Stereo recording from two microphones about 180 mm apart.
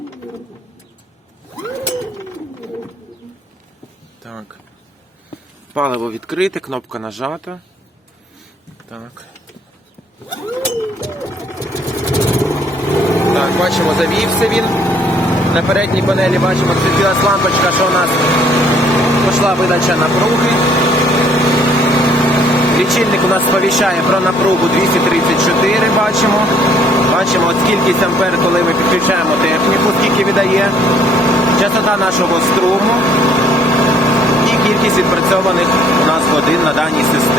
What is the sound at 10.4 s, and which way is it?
Vehicle, 15° left (ahead or behind).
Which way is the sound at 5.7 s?
5° right (ahead or behind).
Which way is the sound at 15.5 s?
5° right (ahead or behind).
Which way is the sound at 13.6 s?
Centre (ahead or behind).